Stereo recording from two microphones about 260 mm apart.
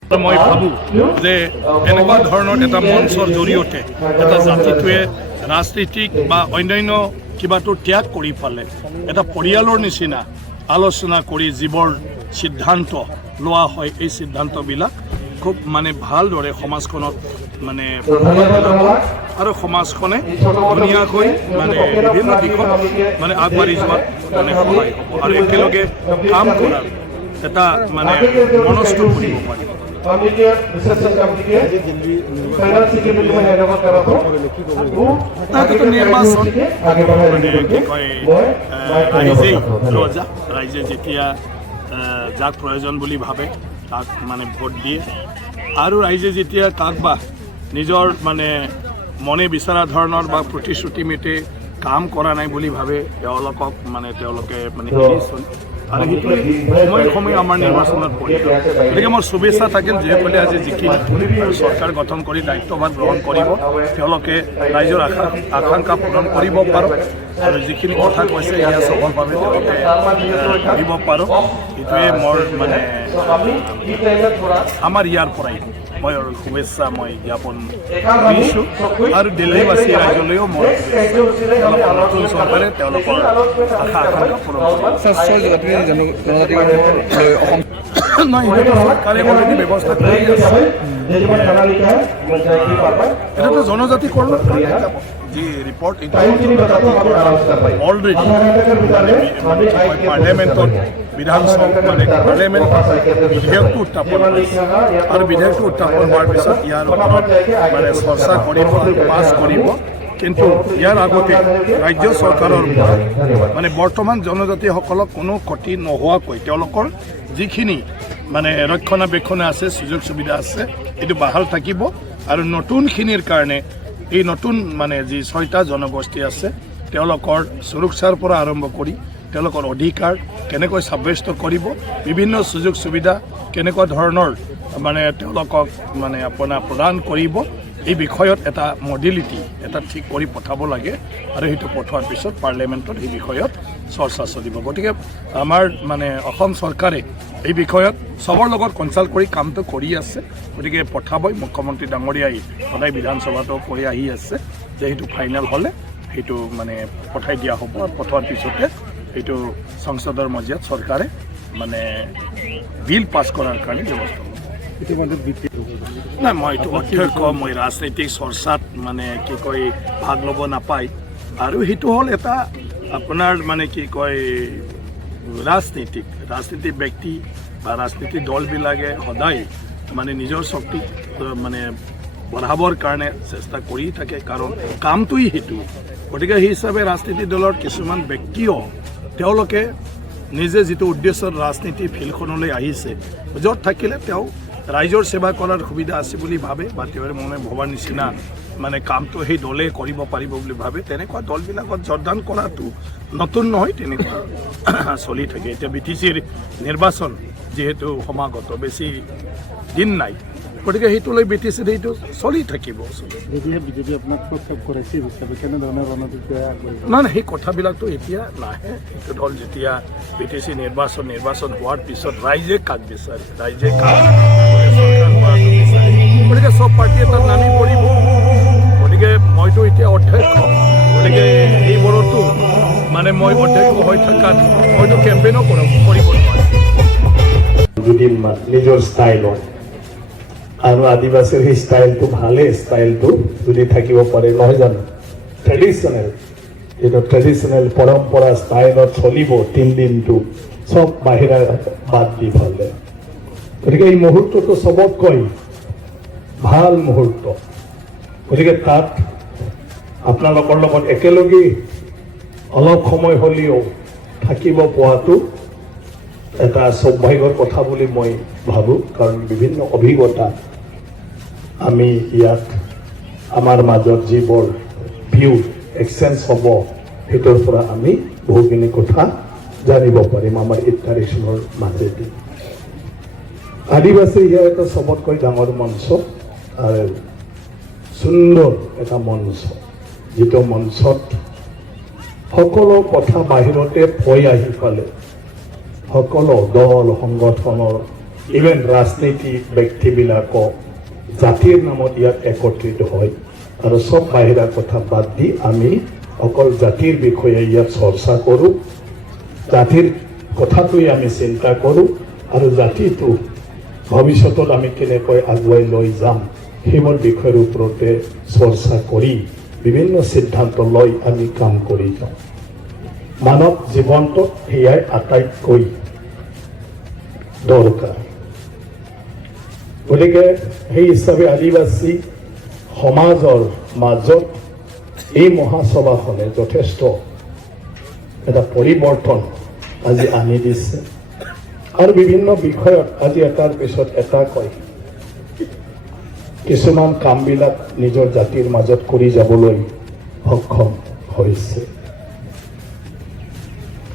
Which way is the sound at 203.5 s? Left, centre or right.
Centre.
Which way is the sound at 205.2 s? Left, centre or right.
Left.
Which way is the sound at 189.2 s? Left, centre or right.
Centre.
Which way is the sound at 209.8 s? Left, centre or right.
Centre.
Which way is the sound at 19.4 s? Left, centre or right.
Centre.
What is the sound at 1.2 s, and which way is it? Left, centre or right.
A man's voice, centre.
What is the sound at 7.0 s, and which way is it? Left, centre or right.
Speech, right.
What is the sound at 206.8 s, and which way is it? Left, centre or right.
Speech, centre.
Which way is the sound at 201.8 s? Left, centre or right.
Centre.